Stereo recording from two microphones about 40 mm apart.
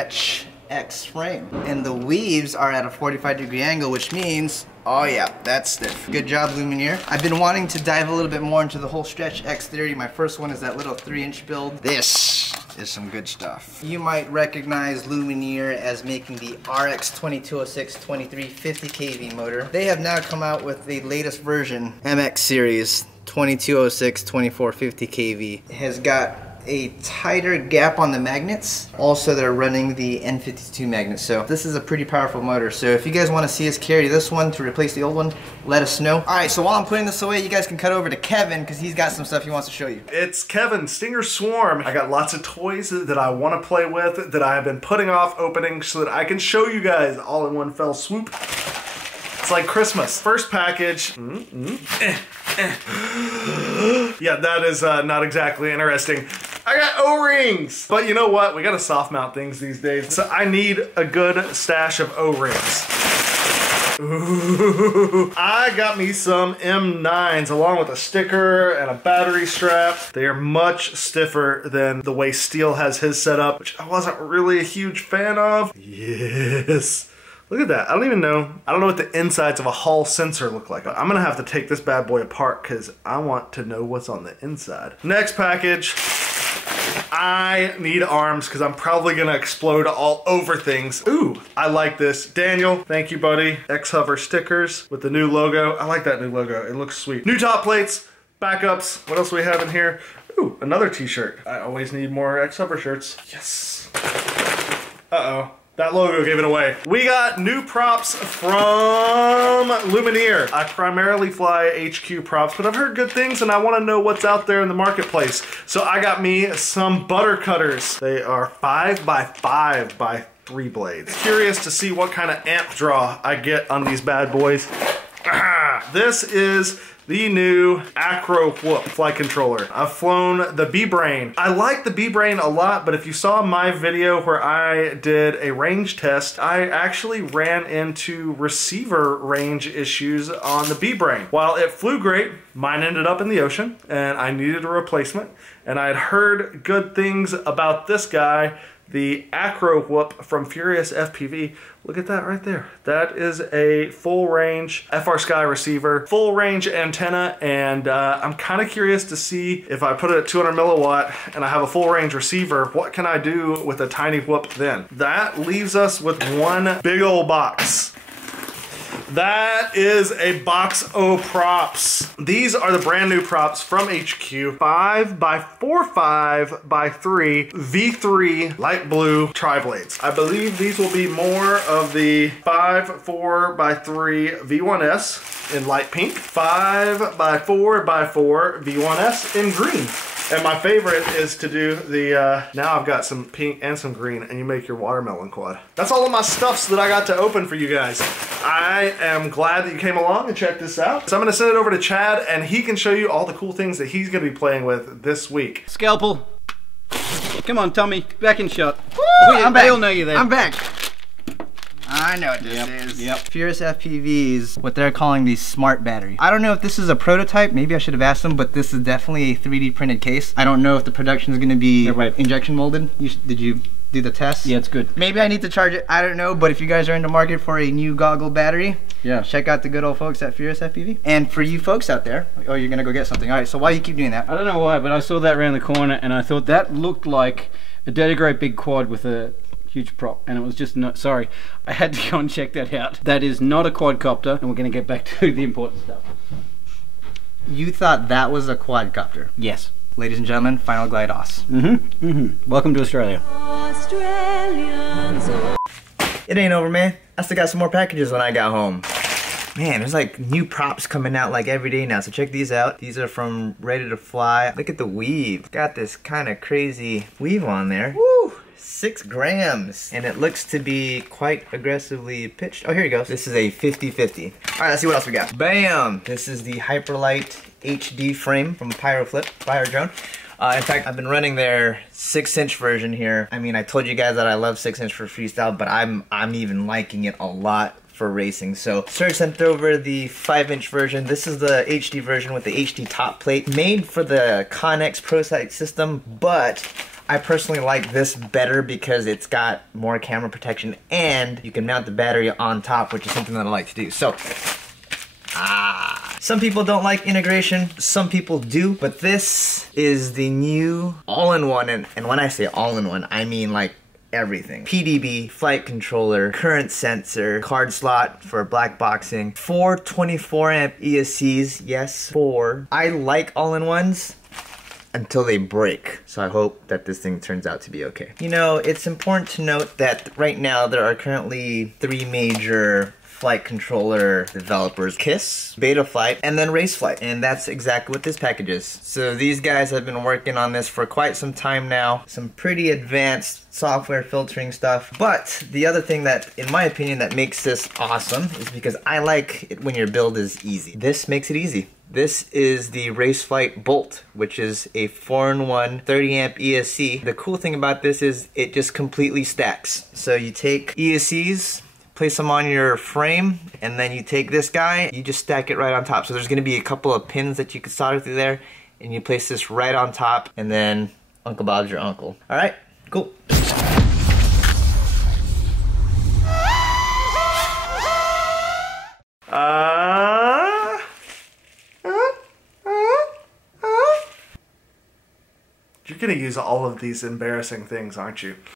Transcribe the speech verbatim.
X frame. And the weaves are at a forty-five degree angle, which means, oh yeah, that's stiff. Good job, Lumineer. I've been wanting to dive a little bit more into the whole stretch X theory. My first one is that little three inch build. This is some good stuff. You might recognize Lumineer as making the R X twenty-two oh six twenty-three fifty K V motor. They have now come out with the latest version, M X series twenty-two oh six twenty-four fifty K V. It has got a tighter gap on the magnets. Also, they're running the N fifty-two magnet, so this is a pretty powerful motor. So if you guys want to see us carry this one to replace the old one, let us know. All right, so while I'm putting this away, you guys can cut over to Kevin because he's got some stuff he wants to show you. It's Kevin, Stinger Swarm. I got lots of toys that I want to play with that I have been putting off opening so that I can show you guys all in one fell swoop. It's like Christmas. First package. Mm-hmm. eh, eh. Yeah, that is uh, not exactly interesting. I got O-rings! But you know what? We gotta soft mount things these days. So I need a good stash of O-rings. Ooh. I got me some M nines along with a sticker and a battery strap. They are much stiffer than the way Steel has his set up, which I wasn't really a huge fan of. Yes. Look at that. I don't even know. I don't know what the insides of a Hall sensor look like. I'm gonna have to take this bad boy apart because I want to know what's on the inside. Next package. I need arms because I'm probably gonna explode all over things. Ooh, I like this. Daniel, thank you, buddy. X-Hover stickers with the new logo. I like that new logo. It looks sweet. New top plates, backups. What else do we have in here? Ooh, another t-shirt. I always need more X-Hover shirts. Yes. Uh-oh. That logo gave it away. We got new props from Lumineer. I primarily fly H Q props, but I've heard good things and I want to know what's out there in the marketplace. So I got me some butter cutters. They are five by five by three blades. Curious to see what kind of amp draw I get on these bad boys. Ah, this is the new Acro Whoop flight controller. I've flown the B-Brain. I like the B-Brain a lot, but if you saw my video where I did a range test, I actually ran into receiver range issues on the B-Brain. While it flew great, mine ended up in the ocean and I needed a replacement. And I had heard good things about this guy, the Acro Whoop from Furious F P V. Look at that right there. That is a full range F R Sky receiver, full range antenna, and uh, I'm kind of curious to see if I put it at two hundred milliwatt and I have a full range receiver, what can I do with a tiny whoop then? That leaves us with one big old box. That is a box of props. These are the brand new props from H Q. five by four five by three V three light blue tri-blades. I believe these will be more of the five four by three V one S in light pink, five by four by four V one S in green. And my favorite is to do the, uh, now I've got some pink and some green, and you make your watermelon quad. That's all of my stuffs that I got to open for you guys. I am glad that you came along and checked this out. So I'm gonna send it over to Chad, and he can show you all the cool things that he's gonna be playing with this week. Scalpel. Come on, Tommy, back in shot. Woo, I'm back. They all know you there. I'm back. I know what this yep. is. Yep. Furious F P Vs, what they're calling the smart battery. I don't know if this is a prototype. Maybe I should have asked them, but this is definitely a three D printed case. I don't know if the production is going to be right. injection molded. You did you do the test? Yeah, it's good. Maybe I need to charge it. I don't know. But if you guys are in the market for a new goggle battery, yeah, check out the good old folks at Furious F P V. And for you folks out there, oh, you're going to go get something. All right. So why you keep doing that? I don't know why, but I saw that around the corner and I thought that looked like a dead great big quad with a huge prop, and it was just not, sorry, I had to go and check that out. That is not a quadcopter, and we're going to get back to the important stuff. You thought that was a quadcopter? Yes. Ladies and gentlemen, Final Glide Os. Mm-hmm, mm-hmm. Welcome to Australia. Australians. It ain't over, man. I still got some more packages when I got home. Man, there's like new props coming out like every day now, so check these out. These are from Ready to Fly. Look at the weave. Got this kind of crazy weave on there. Woo! Six grams, and it looks to be quite aggressively pitched. Oh, here you go. This is a fifty fifty. All right, let's see what else we got. Bam! This is the Hyperlight H D frame from Pyroflip, Fire Drone. Uh, in fact, I've been running their six inch version here. I mean, I told you guys that I love six inch for freestyle, but I'm I'm even liking it a lot for racing. So Serge sent over the five inch version. This is the H D version with the H D top plate, made for the Connex ProSight system, but I personally like this better because it's got more camera protection and you can mount the battery on top, which is something that I like to do. So, ah, some people don't like integration, some people do, but this is the new all-in-one, and, and when I say all-in-one, I mean like everything. P D B, flight controller, current sensor, card slot for black boxing, four twenty-four amp E S Cs, yes, four. I like all-in-ones until they break. So I hope that this thing turns out to be okay. You know, it's important to note that right now there are currently three major flight controller developers: KISS, Betaflight, and then Raceflight. And that's exactly what this package is. So these guys have been working on this for quite some time now. Some pretty advanced software filtering stuff. But the other thing that, in my opinion, that makes this awesome is because I like it when your build is easy. This makes it easy. This is the Raceflight Bolt, which is a four in one thirty amp E S C. The cool thing about this is it just completely stacks. So you take E S Cs, place them on your frame, and then you take this guy, you just stack it right on top. So there's gonna be a couple of pins that you can solder through there, and you place this right on top, and then Uncle Bob's your uncle. All right, cool. Uh... You're gonna use all of these embarrassing things, aren't you?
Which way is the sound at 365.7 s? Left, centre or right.
Right.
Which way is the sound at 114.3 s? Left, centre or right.
Centre.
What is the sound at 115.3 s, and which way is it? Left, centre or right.
Speech, centre.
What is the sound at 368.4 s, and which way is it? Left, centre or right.
Speech, right.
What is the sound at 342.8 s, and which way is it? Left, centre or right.
Speech, centre.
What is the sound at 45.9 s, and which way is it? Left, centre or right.
A man's voice, centre.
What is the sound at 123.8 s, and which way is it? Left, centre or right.
Speech, centre.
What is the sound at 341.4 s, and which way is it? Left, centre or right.
Speech, centre.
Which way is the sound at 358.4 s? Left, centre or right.
Centre.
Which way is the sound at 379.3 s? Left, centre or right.
Centre.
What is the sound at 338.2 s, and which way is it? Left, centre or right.
Speech, right.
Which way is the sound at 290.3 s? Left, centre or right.
Centre.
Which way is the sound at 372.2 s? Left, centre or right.
Centre.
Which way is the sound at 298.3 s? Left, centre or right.
Centre.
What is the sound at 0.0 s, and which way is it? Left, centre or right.
Speech, centre.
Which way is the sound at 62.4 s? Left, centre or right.
Centre.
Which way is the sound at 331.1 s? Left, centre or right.
Centre.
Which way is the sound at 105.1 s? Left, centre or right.
Centre.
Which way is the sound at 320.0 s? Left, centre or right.
Centre.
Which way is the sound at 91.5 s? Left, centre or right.
Centre.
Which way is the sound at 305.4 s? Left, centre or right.
Centre.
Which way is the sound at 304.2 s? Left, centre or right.
Centre.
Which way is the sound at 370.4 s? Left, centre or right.
Centre.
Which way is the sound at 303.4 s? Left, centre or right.
Centre.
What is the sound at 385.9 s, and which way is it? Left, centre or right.
Speech, centre.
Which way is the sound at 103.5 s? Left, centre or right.
Centre.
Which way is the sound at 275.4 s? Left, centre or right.
Right.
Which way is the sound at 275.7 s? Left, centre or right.
Centre.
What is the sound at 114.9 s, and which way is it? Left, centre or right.
Speech, centre.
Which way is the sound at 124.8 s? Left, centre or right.
Centre.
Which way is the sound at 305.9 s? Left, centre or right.
Centre.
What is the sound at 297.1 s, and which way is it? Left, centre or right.
Speech, centre.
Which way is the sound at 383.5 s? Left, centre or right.
Centre.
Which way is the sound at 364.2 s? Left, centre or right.
Centre.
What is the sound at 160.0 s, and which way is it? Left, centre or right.
Speech, centre.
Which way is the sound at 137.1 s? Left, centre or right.
Centre.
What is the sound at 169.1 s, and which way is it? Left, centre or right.
Speech, centre.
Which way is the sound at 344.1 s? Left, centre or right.
Centre.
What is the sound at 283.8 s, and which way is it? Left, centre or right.
Speech, centre.